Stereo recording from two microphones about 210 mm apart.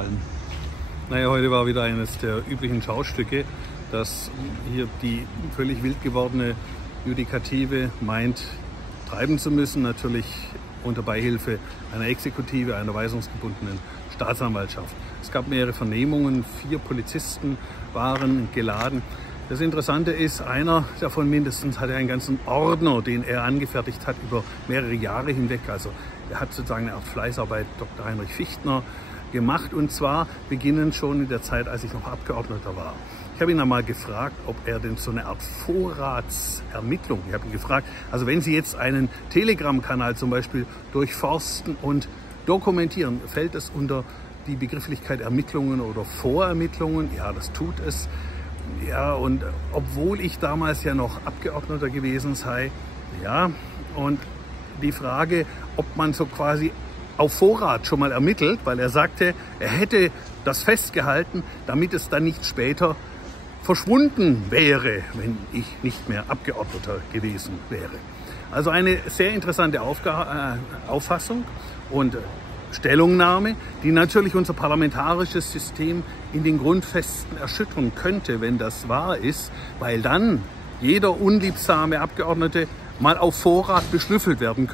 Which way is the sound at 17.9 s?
10° right (ahead or behind).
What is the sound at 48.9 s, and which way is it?
Speech, 10° right (ahead or behind).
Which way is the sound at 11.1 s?
55° right (ahead or behind).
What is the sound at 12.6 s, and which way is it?
Speech, 10° right (ahead or behind).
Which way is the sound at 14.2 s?
10° right (ahead or behind).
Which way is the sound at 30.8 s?
15° right (ahead or behind).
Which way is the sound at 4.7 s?
50° right (ahead or behind).